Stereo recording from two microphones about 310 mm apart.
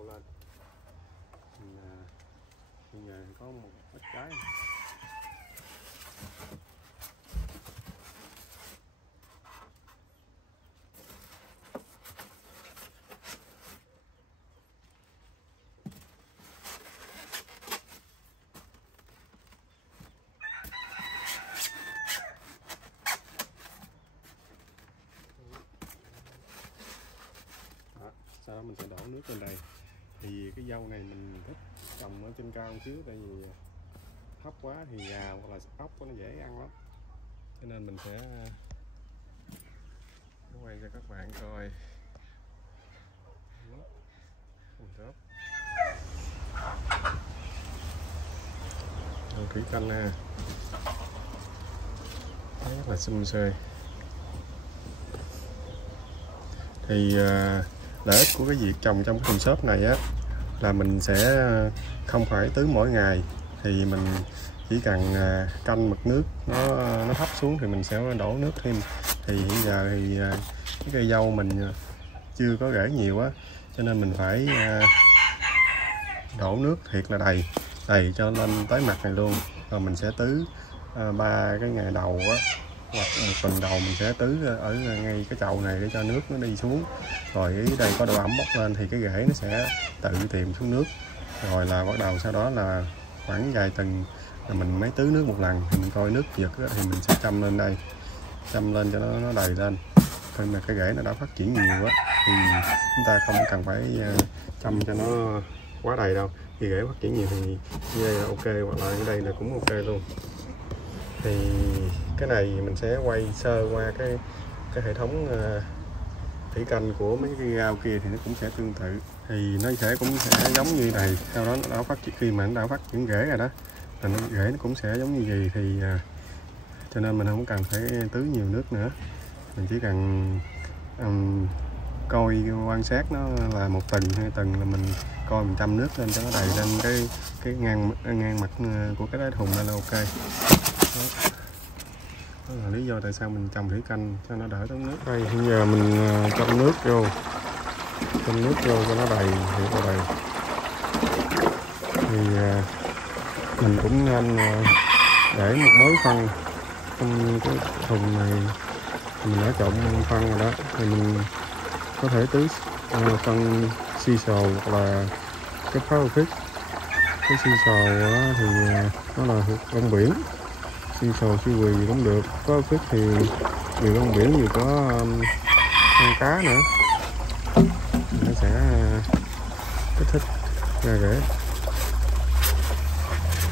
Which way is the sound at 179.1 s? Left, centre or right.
Centre.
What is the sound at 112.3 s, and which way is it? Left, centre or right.
Speech, centre.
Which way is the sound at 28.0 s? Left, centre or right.
Centre.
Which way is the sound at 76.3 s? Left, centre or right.
Centre.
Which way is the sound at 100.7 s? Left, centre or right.
Centre.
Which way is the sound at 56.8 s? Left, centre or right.
Centre.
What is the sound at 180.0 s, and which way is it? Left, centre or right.
Boat, centre.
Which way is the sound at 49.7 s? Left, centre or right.
Centre.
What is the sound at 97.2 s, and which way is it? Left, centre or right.
Speech, centre.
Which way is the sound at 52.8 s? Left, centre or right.
Centre.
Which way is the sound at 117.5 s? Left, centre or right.
Centre.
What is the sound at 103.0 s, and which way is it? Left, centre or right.
Speech, centre.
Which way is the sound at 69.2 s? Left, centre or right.
Centre.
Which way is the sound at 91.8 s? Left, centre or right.
Centre.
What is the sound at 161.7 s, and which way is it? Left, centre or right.
Speech, centre.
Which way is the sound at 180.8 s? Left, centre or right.
Centre.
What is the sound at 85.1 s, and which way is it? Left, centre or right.
Speech, centre.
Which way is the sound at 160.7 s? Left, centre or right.
Centre.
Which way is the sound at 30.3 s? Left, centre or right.
Left.